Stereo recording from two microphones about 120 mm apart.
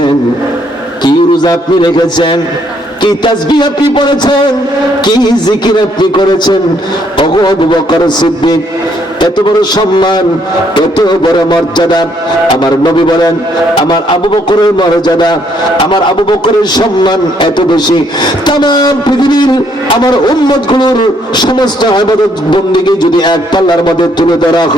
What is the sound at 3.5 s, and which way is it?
A man's voice, 35° left (ahead or behind).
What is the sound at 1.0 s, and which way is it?
A man's voice, 35° left (ahead or behind).